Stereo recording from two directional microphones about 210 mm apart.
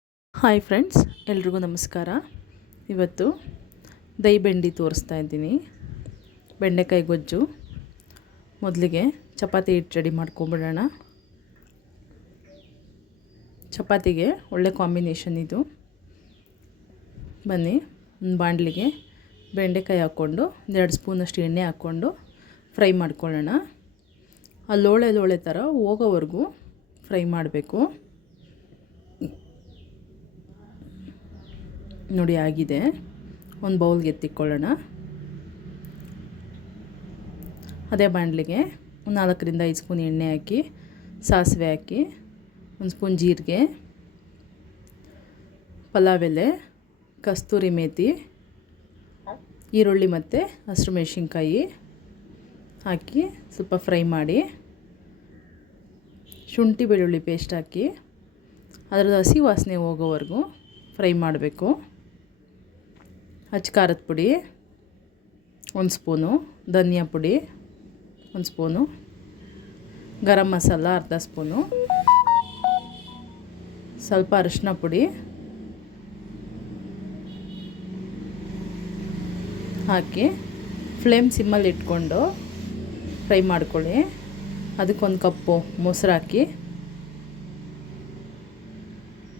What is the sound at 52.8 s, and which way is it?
A woman's voice, 45° left (ahead or behind).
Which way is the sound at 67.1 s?
45° left (ahead or behind).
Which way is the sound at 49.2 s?
45° left (ahead or behind).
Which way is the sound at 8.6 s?
45° left (ahead or behind).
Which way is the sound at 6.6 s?
50° left (ahead or behind).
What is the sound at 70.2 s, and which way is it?
A woman's voice, 40° left (ahead or behind).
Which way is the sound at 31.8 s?
40° left (ahead or behind).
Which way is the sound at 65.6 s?
40° left (ahead or behind).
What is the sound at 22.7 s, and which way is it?
A woman's voice, 45° left (ahead or behind).